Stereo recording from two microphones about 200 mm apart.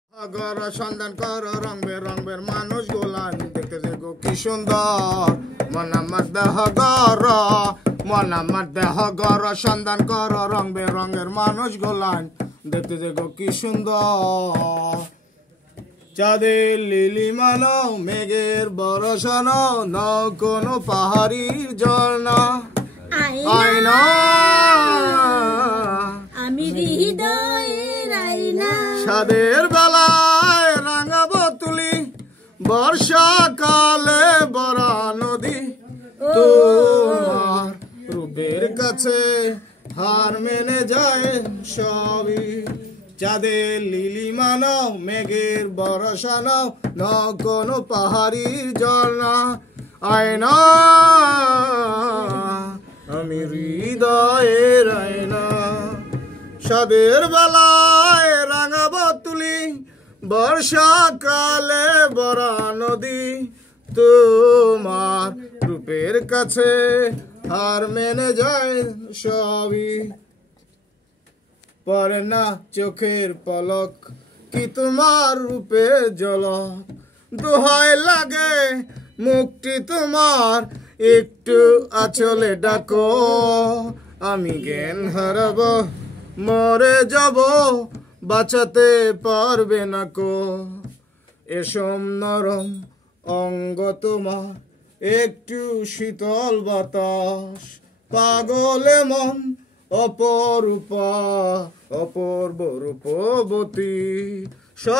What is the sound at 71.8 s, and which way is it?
Speech, 30° left (ahead or behind).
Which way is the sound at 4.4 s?
Centre (ahead or behind).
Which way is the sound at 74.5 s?
20° left (ahead or behind).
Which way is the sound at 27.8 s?
10° right (ahead or behind).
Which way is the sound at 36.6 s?
10° left (ahead or behind).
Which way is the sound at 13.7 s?
25° left (ahead or behind).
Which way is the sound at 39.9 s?
30° left (ahead or behind).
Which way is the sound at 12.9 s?
25° left (ahead or behind).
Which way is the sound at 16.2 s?
40° left (ahead or behind).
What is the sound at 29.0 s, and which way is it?
Music, 5° left (ahead or behind).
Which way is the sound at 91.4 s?
10° left (ahead or behind).